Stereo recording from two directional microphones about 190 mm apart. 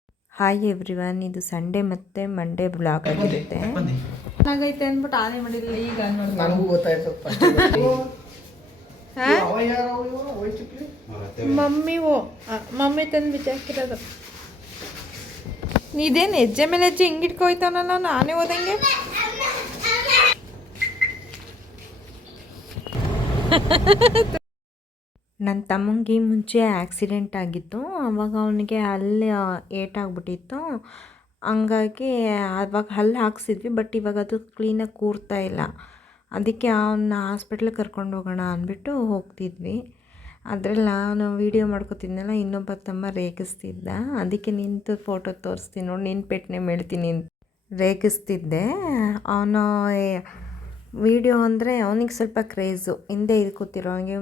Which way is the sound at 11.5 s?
10° right (ahead or behind).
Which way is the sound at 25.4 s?
10° left (ahead or behind).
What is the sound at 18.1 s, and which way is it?
A child's voice, 10° right (ahead or behind).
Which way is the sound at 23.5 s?
30° right (ahead or behind).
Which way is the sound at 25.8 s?
Centre (ahead or behind).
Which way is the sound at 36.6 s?
10° left (ahead or behind).